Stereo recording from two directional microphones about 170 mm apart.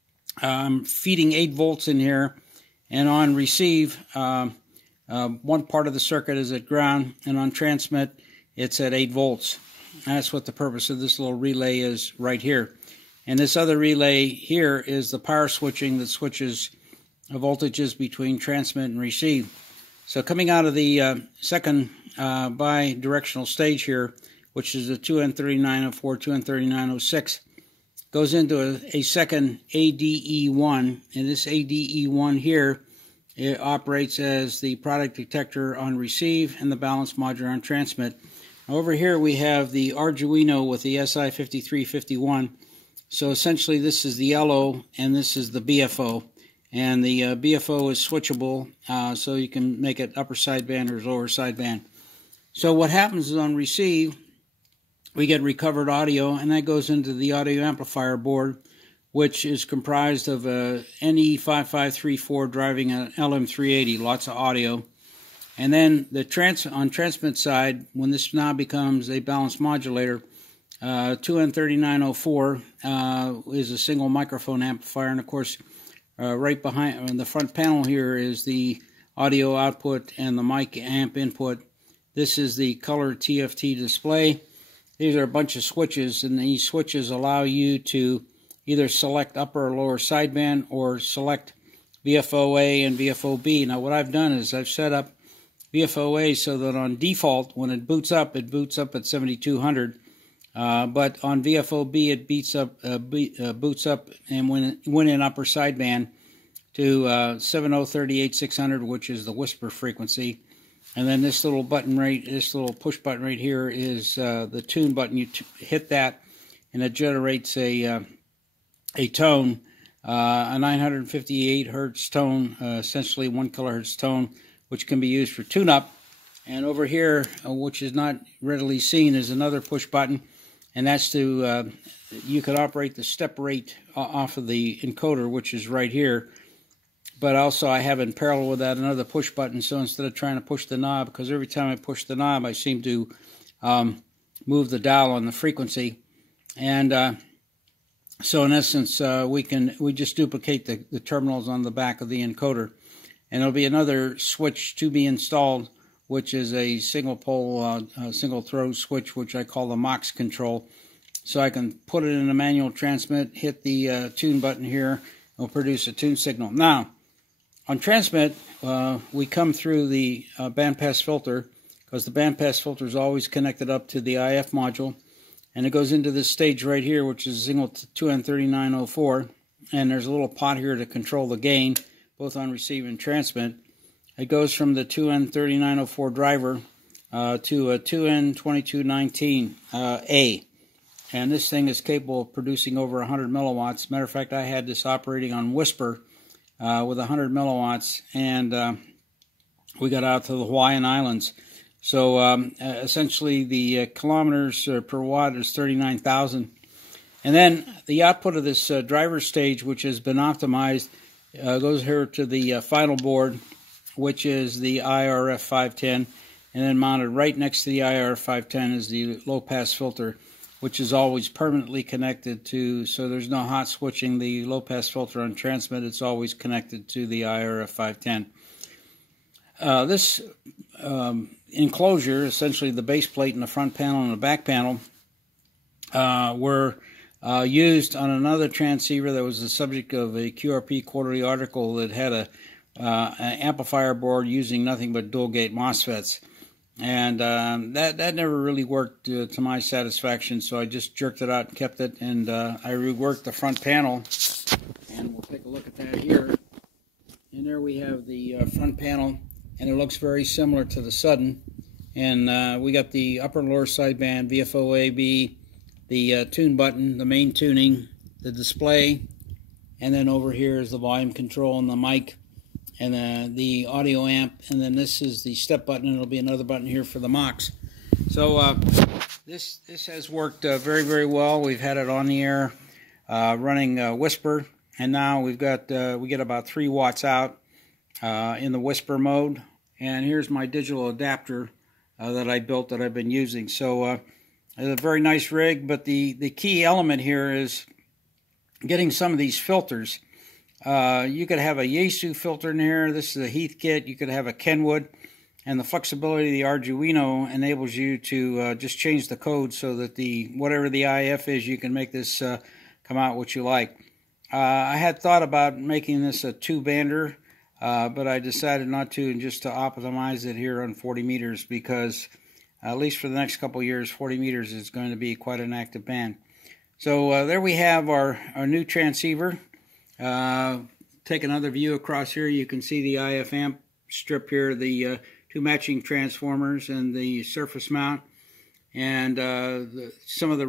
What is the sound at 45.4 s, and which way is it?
Speech, 5° right (ahead or behind).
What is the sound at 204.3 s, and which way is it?
Speech, 10° right (ahead or behind).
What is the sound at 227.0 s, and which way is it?
Speech, 10° right (ahead or behind).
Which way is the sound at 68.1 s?
5° right (ahead or behind).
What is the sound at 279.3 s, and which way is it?
Speech, 5° right (ahead or behind).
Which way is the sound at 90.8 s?
10° right (ahead or behind).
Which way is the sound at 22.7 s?
5° right (ahead or behind).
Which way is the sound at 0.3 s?
5° right (ahead or behind).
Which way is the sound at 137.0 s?
10° right (ahead or behind).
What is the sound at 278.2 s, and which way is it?
Speech, 35° left (ahead or behind).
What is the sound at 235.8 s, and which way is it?
Speech, 10° right (ahead or behind).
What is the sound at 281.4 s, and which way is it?
Speech, 5° right (ahead or behind).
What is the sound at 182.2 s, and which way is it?
Speech, 10° right (ahead or behind).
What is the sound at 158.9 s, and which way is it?
Speech, 10° right (ahead or behind).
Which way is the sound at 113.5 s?
10° right (ahead or behind).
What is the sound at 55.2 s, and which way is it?
Speech, 5° right (ahead or behind).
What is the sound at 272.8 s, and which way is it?
Speech, 40° left (ahead or behind).